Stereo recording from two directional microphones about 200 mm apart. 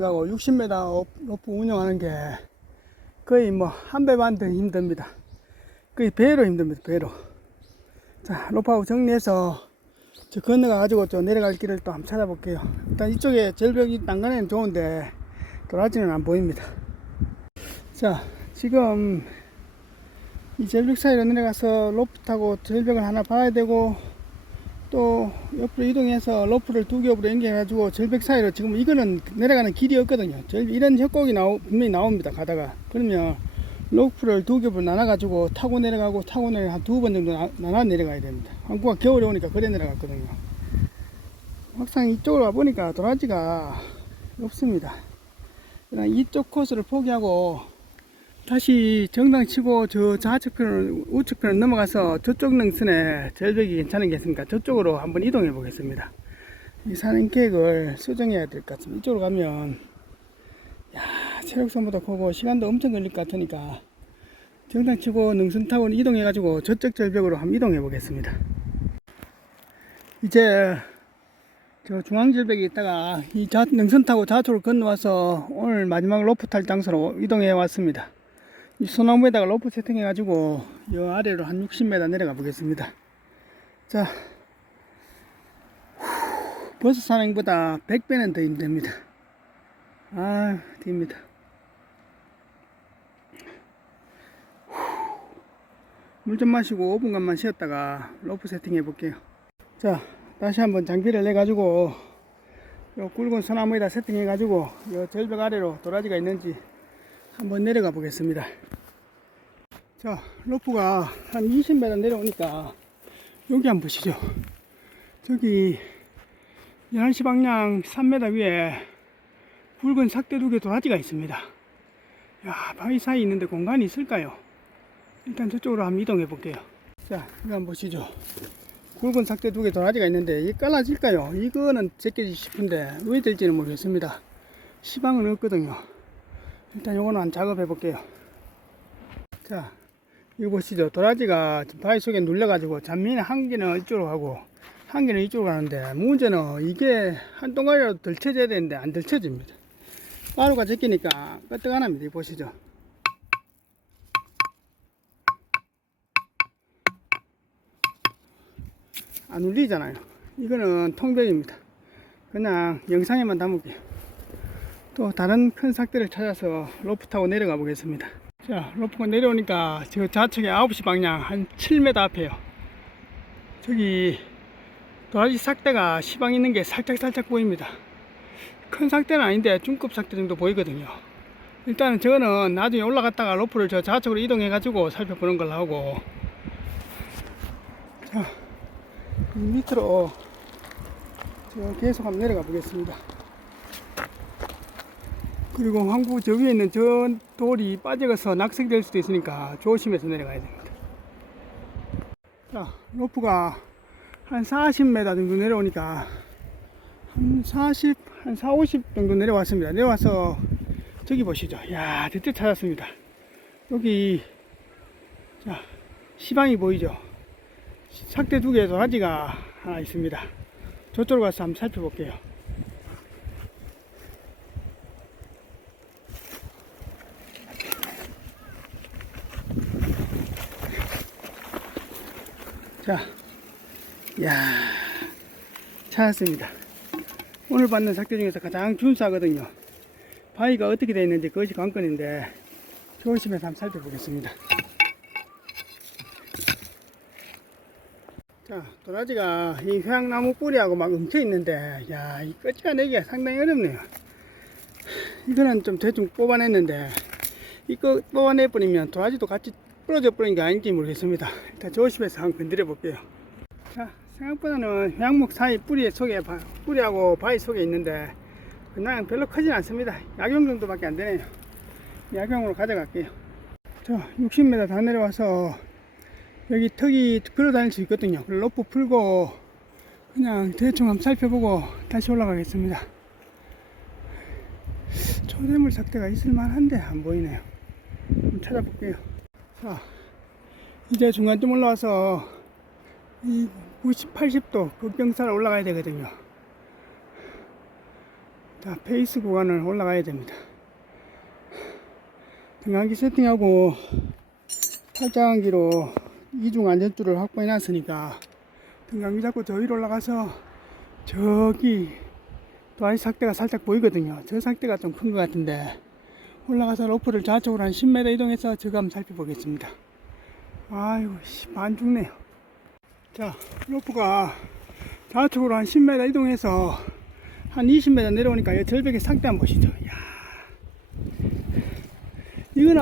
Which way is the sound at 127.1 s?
15° right (ahead or behind).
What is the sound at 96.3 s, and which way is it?
Speech, 5° right (ahead or behind).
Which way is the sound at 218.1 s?
Centre (ahead or behind).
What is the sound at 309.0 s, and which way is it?
Speech, 15° right (ahead or behind).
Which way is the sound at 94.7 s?
5° right (ahead or behind).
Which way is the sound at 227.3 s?
50° right (ahead or behind).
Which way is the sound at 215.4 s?
Centre (ahead or behind).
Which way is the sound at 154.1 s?
25° right (ahead or behind).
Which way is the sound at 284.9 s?
20° right (ahead or behind).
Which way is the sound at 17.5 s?
5° right (ahead or behind).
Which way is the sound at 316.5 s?
35° right (ahead or behind).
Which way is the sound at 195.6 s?
15° right (ahead or behind).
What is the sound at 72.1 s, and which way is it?
Speech, 20° right (ahead or behind).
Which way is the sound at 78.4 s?
15° right (ahead or behind).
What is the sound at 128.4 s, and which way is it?
Speech, 10° right (ahead or behind).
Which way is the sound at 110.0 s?
20° right (ahead or behind).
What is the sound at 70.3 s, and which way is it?
Speech, 15° right (ahead or behind).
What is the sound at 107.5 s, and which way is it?
Speech, 25° right (ahead or behind).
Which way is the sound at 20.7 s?
25° right (ahead or behind).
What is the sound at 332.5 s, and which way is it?
Speech, 10° right (ahead or behind).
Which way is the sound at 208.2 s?
5° right (ahead or behind).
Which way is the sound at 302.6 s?
20° right (ahead or behind).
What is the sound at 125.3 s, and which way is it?
Speech, 5° right (ahead or behind).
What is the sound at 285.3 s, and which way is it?
Speech, 20° right (ahead or behind).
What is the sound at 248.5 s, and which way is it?
Speech, 20° right (ahead or behind).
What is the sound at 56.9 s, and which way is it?
Speech, 20° right (ahead or behind).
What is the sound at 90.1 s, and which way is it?
Speech, 15° right (ahead or behind).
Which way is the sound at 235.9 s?
20° right (ahead or behind).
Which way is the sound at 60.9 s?
30° right (ahead or behind).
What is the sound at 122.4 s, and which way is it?
Speech, 5° left (ahead or behind).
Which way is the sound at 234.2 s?
20° right (ahead or behind).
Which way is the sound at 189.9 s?
20° right (ahead or behind).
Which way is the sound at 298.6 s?
15° right (ahead or behind).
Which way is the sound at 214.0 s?
Centre (ahead or behind).